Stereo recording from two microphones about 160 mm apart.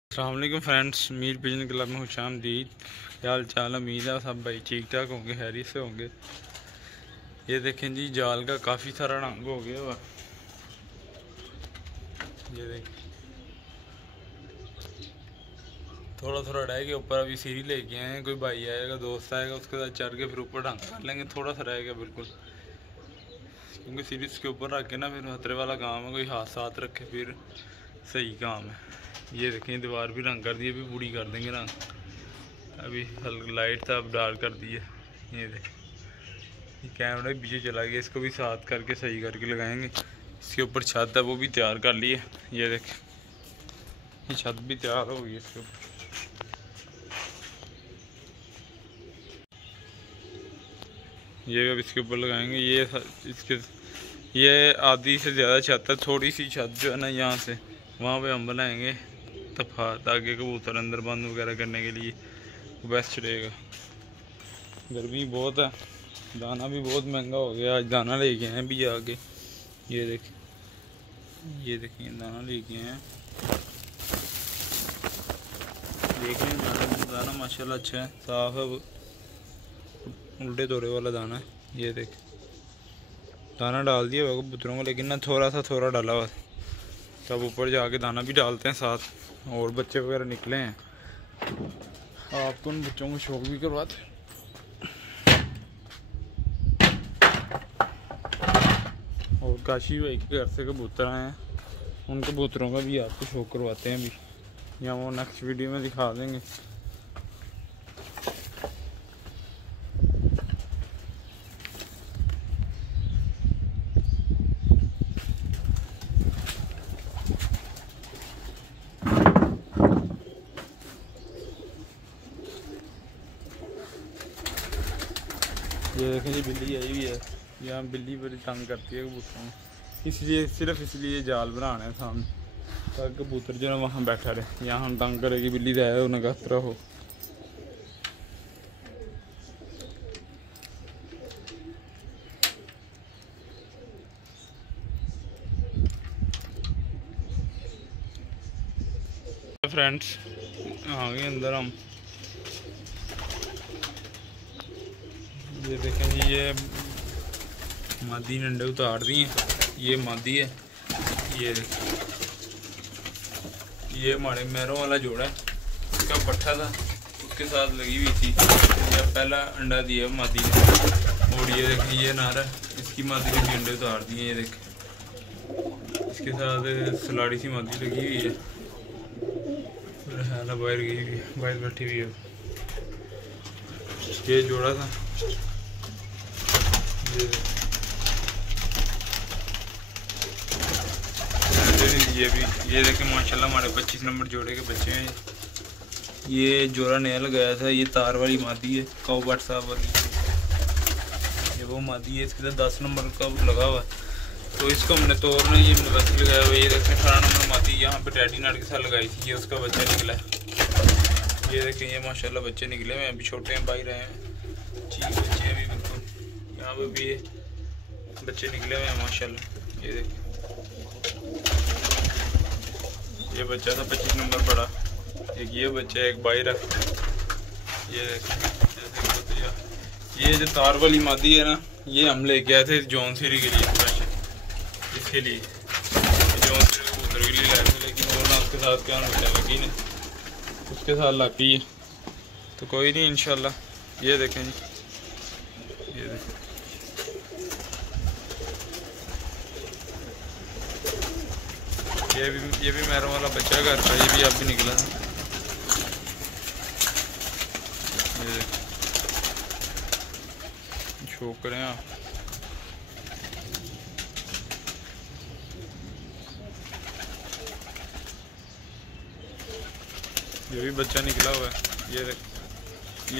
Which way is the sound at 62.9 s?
30° right (ahead or behind).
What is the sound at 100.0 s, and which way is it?
Speech, 30° left (ahead or behind).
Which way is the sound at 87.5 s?
20° right (ahead or behind).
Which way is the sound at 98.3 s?
25° left (ahead or behind).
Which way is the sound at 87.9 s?
Centre (ahead or behind).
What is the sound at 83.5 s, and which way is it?
A man's voice, 5° right (ahead or behind).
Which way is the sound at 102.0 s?
35° left (ahead or behind).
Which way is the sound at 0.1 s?
Centre (ahead or behind).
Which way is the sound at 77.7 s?
5° right (ahead or behind).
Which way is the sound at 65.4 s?
50° right (ahead or behind).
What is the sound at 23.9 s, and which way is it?
A man's voice, 5° right (ahead or behind).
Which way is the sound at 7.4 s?
5° right (ahead or behind).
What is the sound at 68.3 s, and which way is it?
Speech, 25° right (ahead or behind).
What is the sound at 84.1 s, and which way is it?
Speech, 20° right (ahead or behind).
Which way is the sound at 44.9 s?
10° left (ahead or behind).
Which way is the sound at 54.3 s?
15° right (ahead or behind).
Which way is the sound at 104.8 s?
15° left (ahead or behind).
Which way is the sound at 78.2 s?
20° right (ahead or behind).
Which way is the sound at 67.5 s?
40° right (ahead or behind).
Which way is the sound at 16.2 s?
Centre (ahead or behind).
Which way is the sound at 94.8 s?
35° left (ahead or behind).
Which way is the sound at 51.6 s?
5° right (ahead or behind).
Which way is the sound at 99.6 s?
20° left (ahead or behind).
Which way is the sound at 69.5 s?
50° right (ahead or behind).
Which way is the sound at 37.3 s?
15° right (ahead or behind).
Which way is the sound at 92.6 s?
35° left (ahead or behind).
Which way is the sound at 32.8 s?
5° right (ahead or behind).